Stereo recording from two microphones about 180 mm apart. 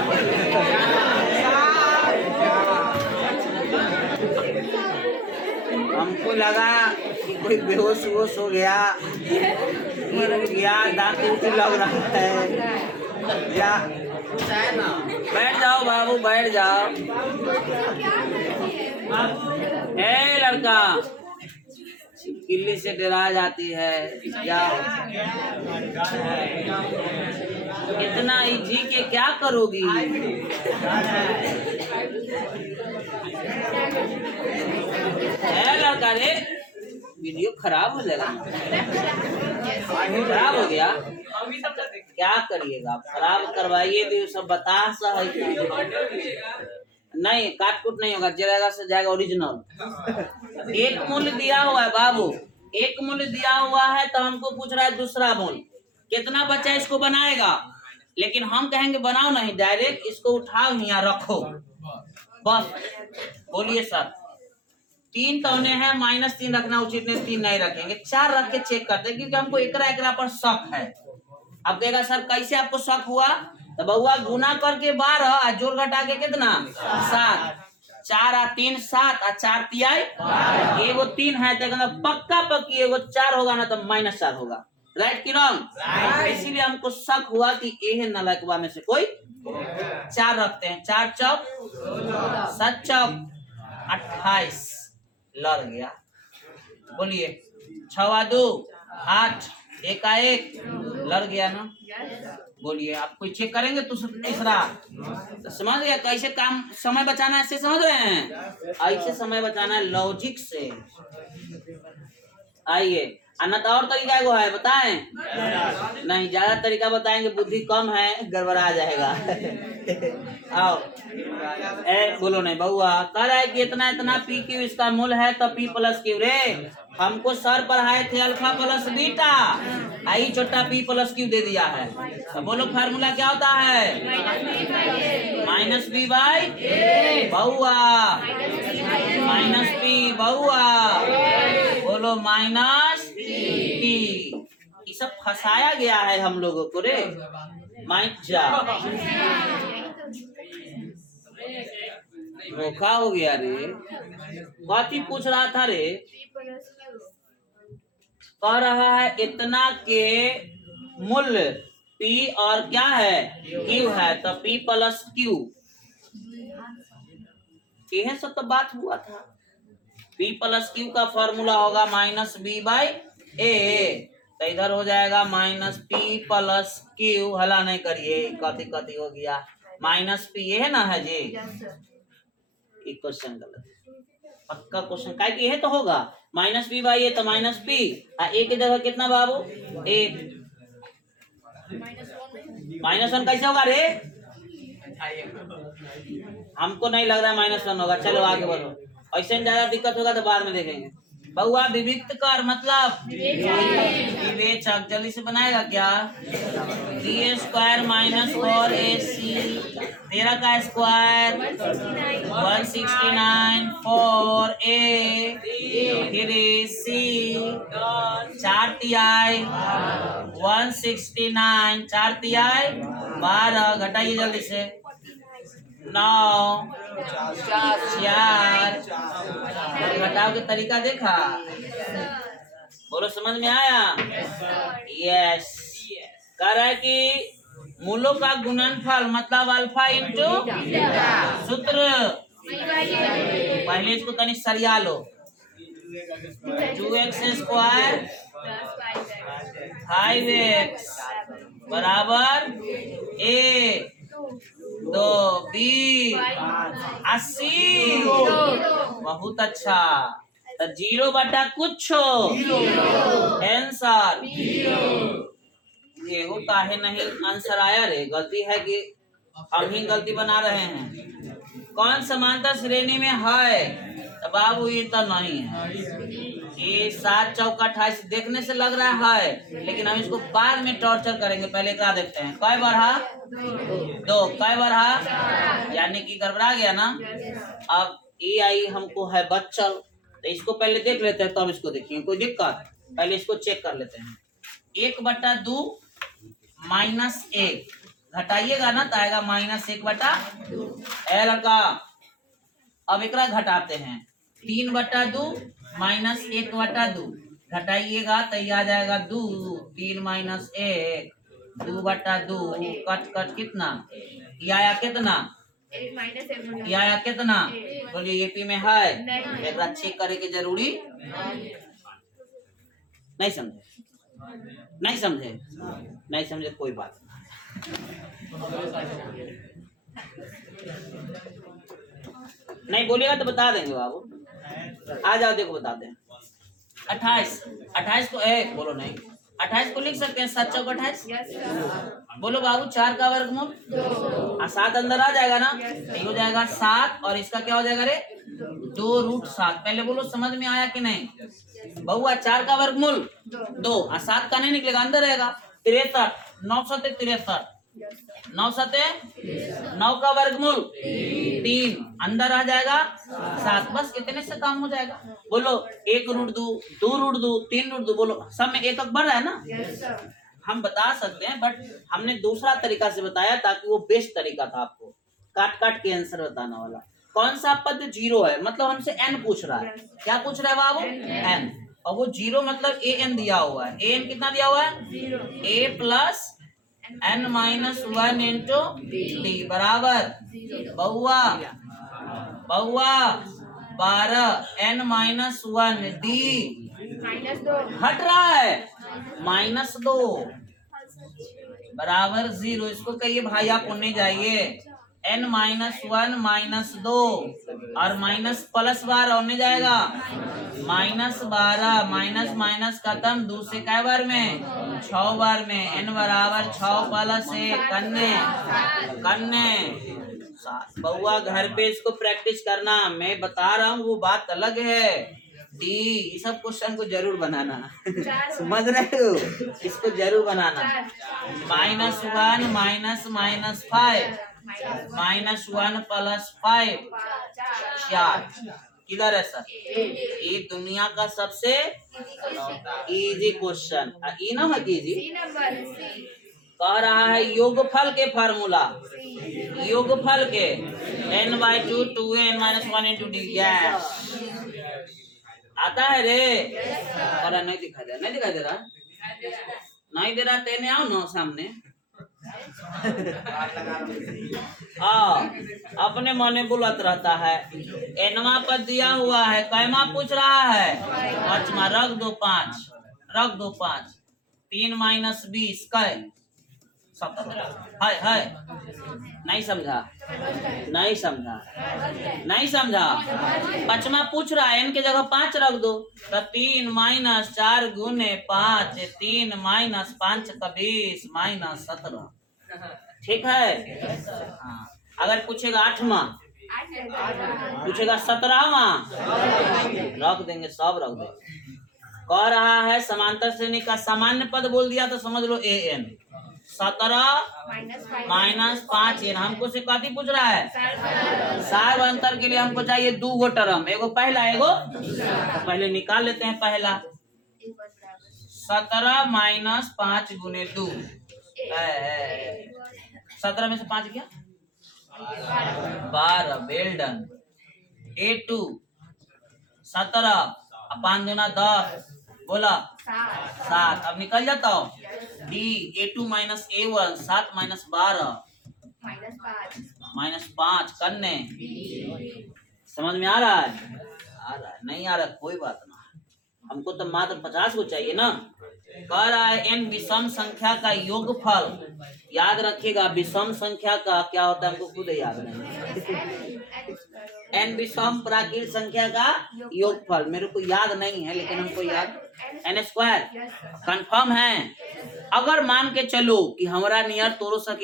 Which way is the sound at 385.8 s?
15° left (ahead or behind).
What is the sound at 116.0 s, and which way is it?
Speech, 25° left (ahead or behind).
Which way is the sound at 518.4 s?
15° left (ahead or behind).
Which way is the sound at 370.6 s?
20° left (ahead or behind).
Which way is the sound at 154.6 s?
30° left (ahead or behind).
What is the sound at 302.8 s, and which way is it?
Speech, 20° left (ahead or behind).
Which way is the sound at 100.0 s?
15° left (ahead or behind).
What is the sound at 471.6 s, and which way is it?
A man's voice, 15° left (ahead or behind).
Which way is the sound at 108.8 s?
25° left (ahead or behind).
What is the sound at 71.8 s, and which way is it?
Speech, 25° left (ahead or behind).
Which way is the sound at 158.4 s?
20° left (ahead or behind).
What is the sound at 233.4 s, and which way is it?
A woman's voice, 20° left (ahead or behind).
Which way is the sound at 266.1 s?
20° left (ahead or behind).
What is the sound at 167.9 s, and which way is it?
Speech, 30° left (ahead or behind).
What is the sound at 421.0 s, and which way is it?
Speech, 20° left (ahead or behind).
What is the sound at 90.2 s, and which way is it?
A man's voice, 20° left (ahead or behind).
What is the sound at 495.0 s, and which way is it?
A woman's voice, 20° left (ahead or behind).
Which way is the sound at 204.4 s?
20° left (ahead or behind).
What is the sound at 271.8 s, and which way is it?
A man's voice, 20° left (ahead or behind).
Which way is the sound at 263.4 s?
20° left (ahead or behind).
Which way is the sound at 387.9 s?
15° left (ahead or behind).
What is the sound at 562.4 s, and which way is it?
A man's voice, 10° right (ahead or behind).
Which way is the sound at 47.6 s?
20° left (ahead or behind).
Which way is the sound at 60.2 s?
20° left (ahead or behind).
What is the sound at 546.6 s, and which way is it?
Speech, 25° left (ahead or behind).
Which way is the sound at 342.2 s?
20° left (ahead or behind).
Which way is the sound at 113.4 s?
25° left (ahead or behind).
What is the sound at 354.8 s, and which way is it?
Speech, 30° left (ahead or behind).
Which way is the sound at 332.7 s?
20° left (ahead or behind).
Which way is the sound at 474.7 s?
10° left (ahead or behind).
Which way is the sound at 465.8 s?
25° left (ahead or behind).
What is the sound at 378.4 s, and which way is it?
Speech, 30° left (ahead or behind).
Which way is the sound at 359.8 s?
15° left (ahead or behind).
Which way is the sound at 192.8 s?
30° left (ahead or behind).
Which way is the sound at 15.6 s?
15° left (ahead or behind).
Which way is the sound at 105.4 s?
35° left (ahead or behind).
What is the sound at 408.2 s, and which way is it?
Speech, 15° left (ahead or behind).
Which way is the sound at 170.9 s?
25° left (ahead or behind).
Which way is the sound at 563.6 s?
Centre (ahead or behind).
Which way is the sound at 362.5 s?
Centre (ahead or behind).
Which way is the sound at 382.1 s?
15° left (ahead or behind).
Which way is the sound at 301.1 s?
20° left (ahead or behind).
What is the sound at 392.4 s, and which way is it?
Speech, 15° left (ahead or behind).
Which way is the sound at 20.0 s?
15° left (ahead or behind).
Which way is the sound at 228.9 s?
30° left (ahead or behind).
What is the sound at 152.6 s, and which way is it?
A man's voice, 35° left (ahead or behind).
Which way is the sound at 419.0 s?
20° left (ahead or behind).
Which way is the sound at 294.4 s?
10° left (ahead or behind).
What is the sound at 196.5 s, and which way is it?
A man's voice, 30° left (ahead or behind).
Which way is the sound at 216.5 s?
15° left (ahead or behind).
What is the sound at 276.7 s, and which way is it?
Speech, 20° left (ahead or behind).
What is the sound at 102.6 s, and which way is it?
Speech, 15° left (ahead or behind).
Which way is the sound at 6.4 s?
15° left (ahead or behind).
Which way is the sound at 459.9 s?
50° left (ahead or behind).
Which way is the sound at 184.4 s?
25° left (ahead or behind).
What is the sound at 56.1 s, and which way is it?
Speech, 30° left (ahead or behind).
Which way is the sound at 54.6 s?
15° left (ahead or behind).